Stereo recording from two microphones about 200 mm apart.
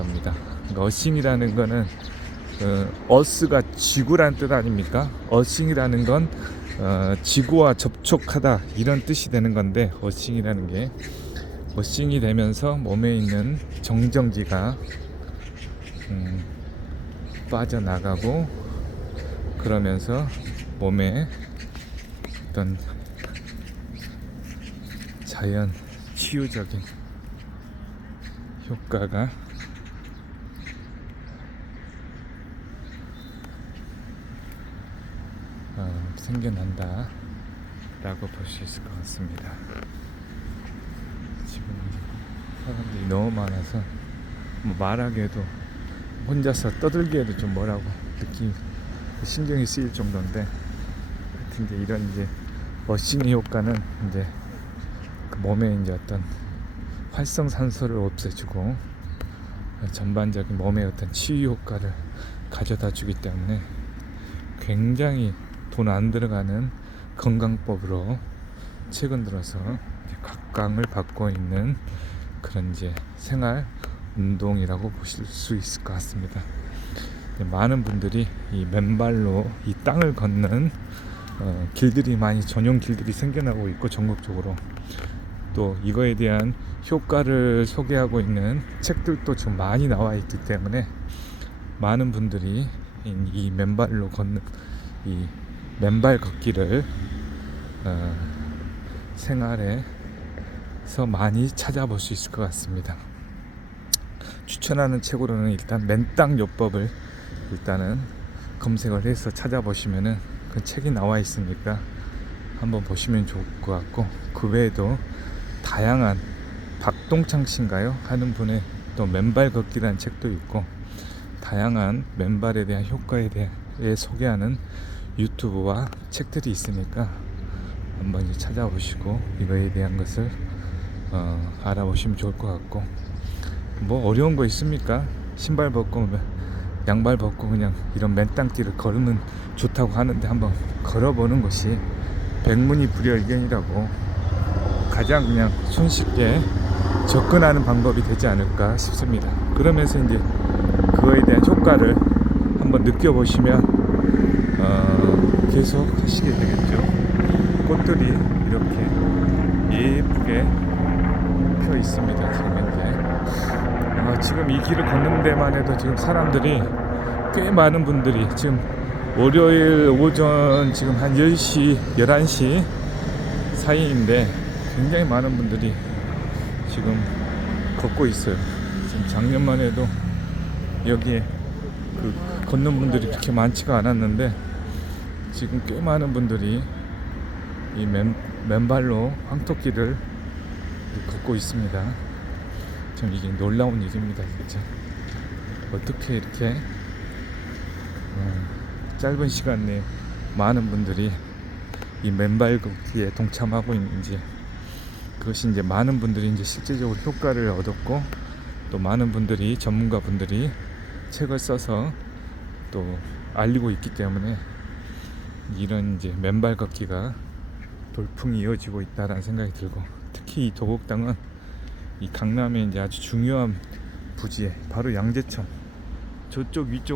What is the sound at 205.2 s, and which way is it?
Speech, 25° right (ahead or behind).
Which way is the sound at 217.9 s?
15° right (ahead or behind).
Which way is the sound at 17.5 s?
20° right (ahead or behind).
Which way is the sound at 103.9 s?
20° right (ahead or behind).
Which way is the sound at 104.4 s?
35° right (ahead or behind).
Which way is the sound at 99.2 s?
20° right (ahead or behind).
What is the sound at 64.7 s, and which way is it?
Speech, 30° right (ahead or behind).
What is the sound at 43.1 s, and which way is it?
Speech, 20° right (ahead or behind).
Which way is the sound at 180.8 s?
25° right (ahead or behind).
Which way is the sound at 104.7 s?
20° right (ahead or behind).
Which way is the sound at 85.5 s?
30° right (ahead or behind).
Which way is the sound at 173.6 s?
25° right (ahead or behind).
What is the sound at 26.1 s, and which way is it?
Speech, 10° right (ahead or behind).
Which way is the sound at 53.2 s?
30° right (ahead or behind).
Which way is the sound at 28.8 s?
30° right (ahead or behind).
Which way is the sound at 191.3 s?
20° right (ahead or behind).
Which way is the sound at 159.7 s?
5° right (ahead or behind).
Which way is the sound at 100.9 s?
25° right (ahead or behind).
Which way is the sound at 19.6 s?
25° right (ahead or behind).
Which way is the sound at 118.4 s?
30° right (ahead or behind).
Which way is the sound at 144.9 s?
10° right (ahead or behind).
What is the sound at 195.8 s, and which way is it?
Speech, 20° right (ahead or behind).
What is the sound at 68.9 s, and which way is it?
Speech, 25° right (ahead or behind).